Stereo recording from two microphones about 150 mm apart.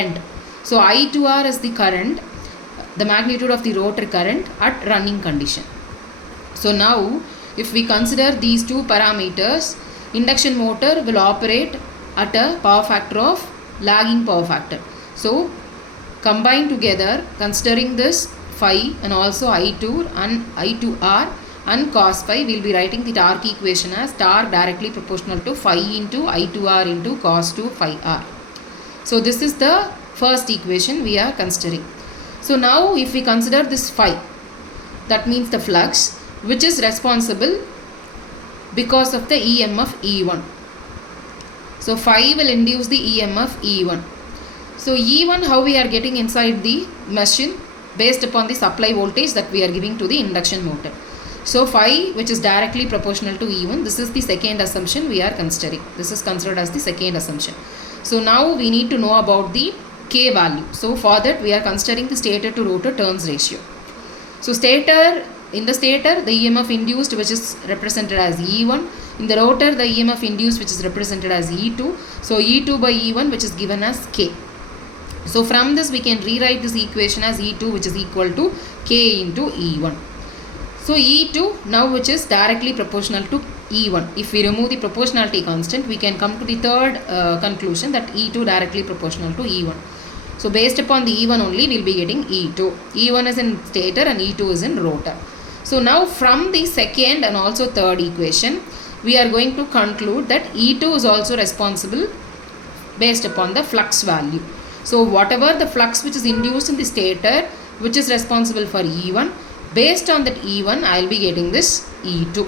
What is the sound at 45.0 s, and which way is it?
Speech, 60° left (ahead or behind).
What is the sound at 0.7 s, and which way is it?
A woman's voice, 60° left (ahead or behind).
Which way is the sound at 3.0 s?
60° left (ahead or behind).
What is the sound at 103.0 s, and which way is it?
A woman's voice, 55° left (ahead or behind).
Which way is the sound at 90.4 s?
55° left (ahead or behind).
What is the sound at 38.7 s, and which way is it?
A woman's voice, 60° left (ahead or behind).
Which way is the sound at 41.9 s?
60° left (ahead or behind).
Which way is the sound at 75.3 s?
60° left (ahead or behind).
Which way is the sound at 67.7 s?
55° left (ahead or behind).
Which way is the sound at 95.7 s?
60° left (ahead or behind).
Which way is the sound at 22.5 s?
60° left (ahead or behind).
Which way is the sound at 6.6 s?
60° left (ahead or behind).